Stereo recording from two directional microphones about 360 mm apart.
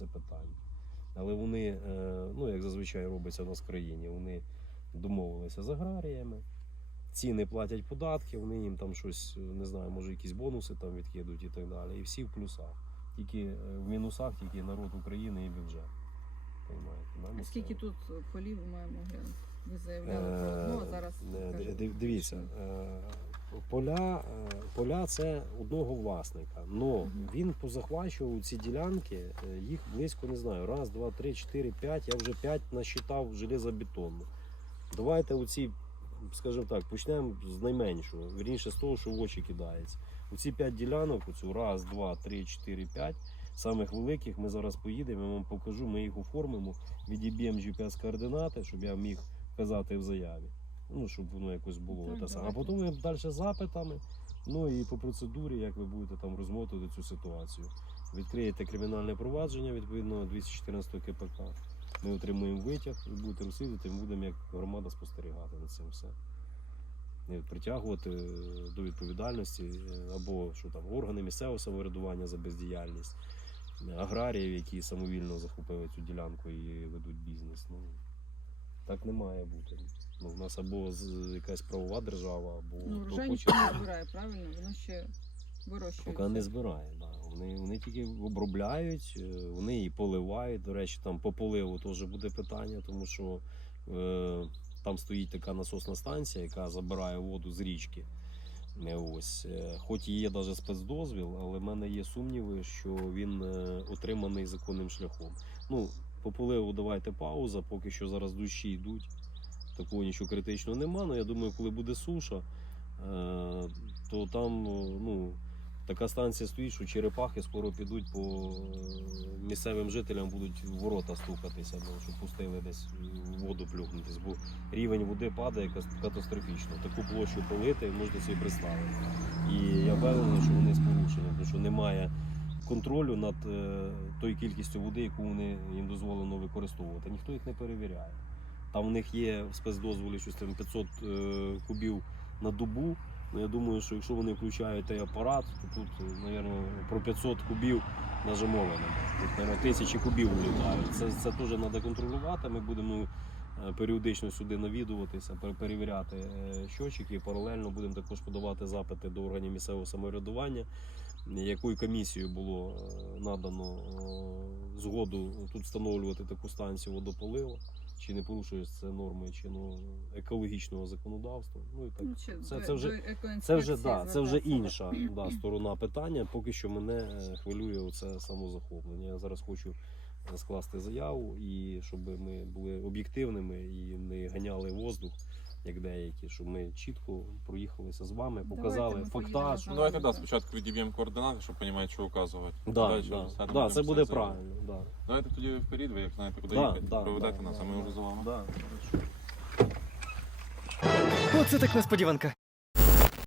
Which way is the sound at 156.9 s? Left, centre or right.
Centre.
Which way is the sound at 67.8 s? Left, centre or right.
Centre.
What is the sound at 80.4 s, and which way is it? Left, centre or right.
Speech, centre.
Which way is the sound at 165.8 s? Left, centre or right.
Centre.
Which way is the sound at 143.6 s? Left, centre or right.
Centre.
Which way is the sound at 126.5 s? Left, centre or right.
Centre.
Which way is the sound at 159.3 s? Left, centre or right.
Centre.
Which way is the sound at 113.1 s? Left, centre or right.
Centre.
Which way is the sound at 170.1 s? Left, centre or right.
Centre.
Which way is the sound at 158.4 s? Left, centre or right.
Left.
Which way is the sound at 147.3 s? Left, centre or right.
Centre.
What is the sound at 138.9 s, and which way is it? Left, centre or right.
Speech, centre.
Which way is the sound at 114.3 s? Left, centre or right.
Centre.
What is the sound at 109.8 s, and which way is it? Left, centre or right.
Speech, centre.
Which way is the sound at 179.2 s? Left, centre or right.
Centre.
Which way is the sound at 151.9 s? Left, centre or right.
Centre.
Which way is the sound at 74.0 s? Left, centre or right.
Centre.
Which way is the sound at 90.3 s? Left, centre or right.
Centre.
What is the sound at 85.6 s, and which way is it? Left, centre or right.
Speech, centre.